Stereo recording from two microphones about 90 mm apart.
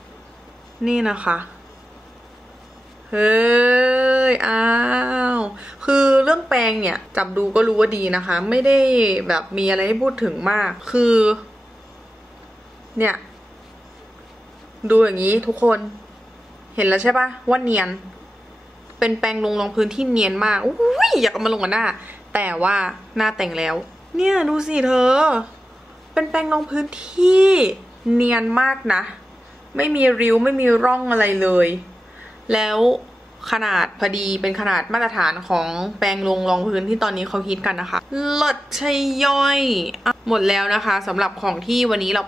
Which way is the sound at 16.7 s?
15° right (ahead or behind).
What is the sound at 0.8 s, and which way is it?
A woman's voice, 5° right (ahead or behind).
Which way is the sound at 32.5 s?
5° right (ahead or behind).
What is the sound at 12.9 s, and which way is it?
Speech, 15° right (ahead or behind).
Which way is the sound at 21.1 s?
Centre (ahead or behind).